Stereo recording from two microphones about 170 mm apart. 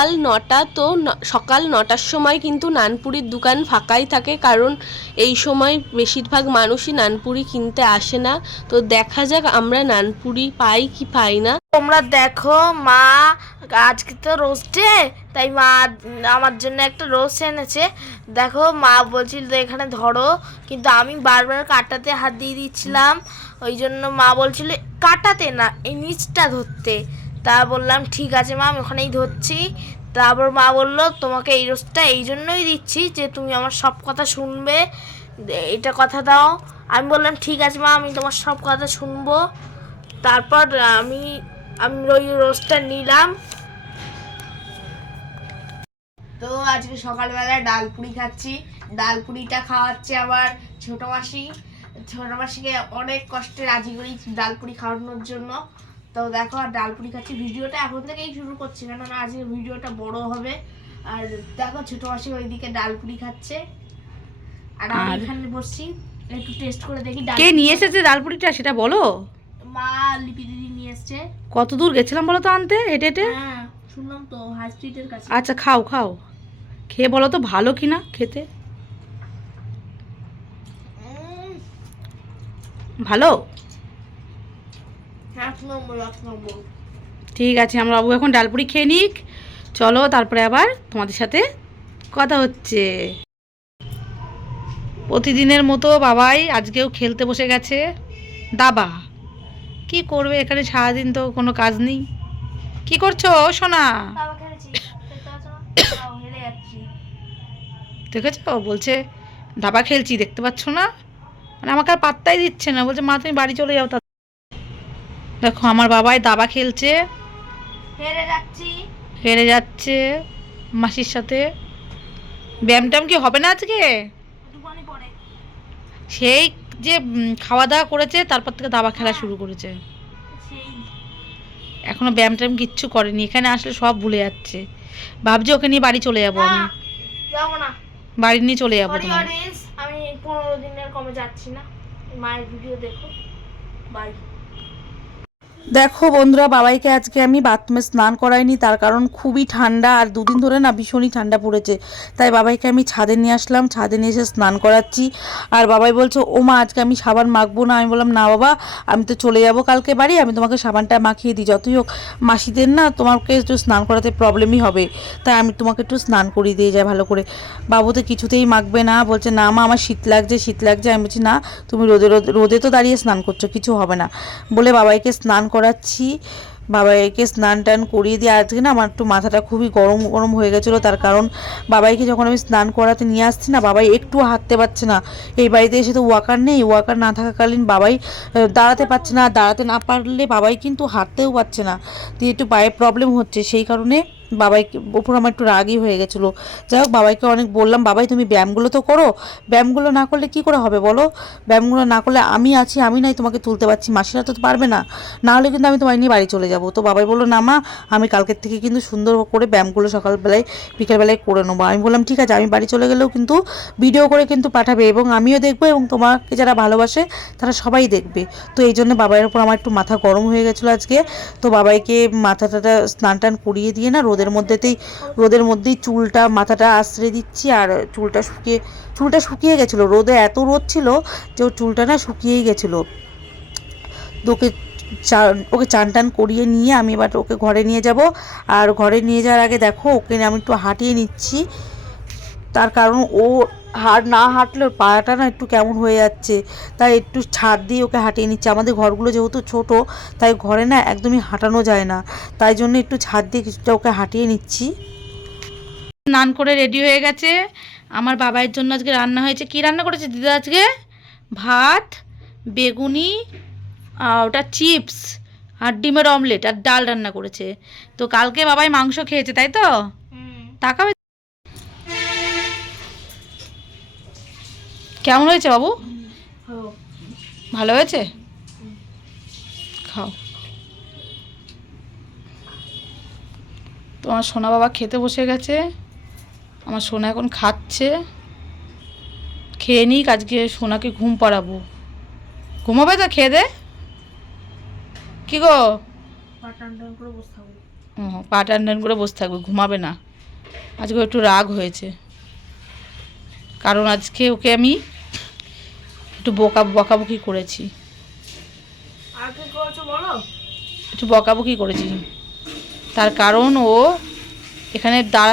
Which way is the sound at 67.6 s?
10° left (ahead or behind).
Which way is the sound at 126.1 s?
Centre (ahead or behind).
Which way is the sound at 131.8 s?
Centre (ahead or behind).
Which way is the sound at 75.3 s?
10° left (ahead or behind).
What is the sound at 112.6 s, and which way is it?
Speech, centre (ahead or behind).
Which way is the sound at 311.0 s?
5° left (ahead or behind).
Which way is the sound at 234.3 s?
20° left (ahead or behind).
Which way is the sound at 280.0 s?
Centre (ahead or behind).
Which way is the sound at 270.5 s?
Centre (ahead or behind).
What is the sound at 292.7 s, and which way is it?
Speech, centre (ahead or behind).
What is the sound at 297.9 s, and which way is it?
A woman's voice, centre (ahead or behind).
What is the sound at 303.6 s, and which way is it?
Speech, centre (ahead or behind).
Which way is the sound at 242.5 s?
20° left (ahead or behind).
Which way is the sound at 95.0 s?
5° right (ahead or behind).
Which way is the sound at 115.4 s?
Centre (ahead or behind).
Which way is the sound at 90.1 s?
5° left (ahead or behind).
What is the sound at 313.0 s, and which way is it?
Speech, centre (ahead or behind).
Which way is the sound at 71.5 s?
10° left (ahead or behind).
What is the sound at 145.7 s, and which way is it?
A woman's voice, 25° left (ahead or behind).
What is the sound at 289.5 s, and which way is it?
Speech, centre (ahead or behind).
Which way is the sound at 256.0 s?
Centre (ahead or behind).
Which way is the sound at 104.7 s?
Centre (ahead or behind).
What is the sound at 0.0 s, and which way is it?
A woman's voice, 20° left (ahead or behind).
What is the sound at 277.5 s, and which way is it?
Speech, centre (ahead or behind).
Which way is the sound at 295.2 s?
Centre (ahead or behind).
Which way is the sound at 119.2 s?
Centre (ahead or behind).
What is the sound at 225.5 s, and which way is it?
Speech, 25° left (ahead or behind).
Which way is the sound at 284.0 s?
Centre (ahead or behind).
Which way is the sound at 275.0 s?
Centre (ahead or behind).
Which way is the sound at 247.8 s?
20° left (ahead or behind).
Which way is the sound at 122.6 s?
Centre (ahead or behind).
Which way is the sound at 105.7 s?
Centre (ahead or behind).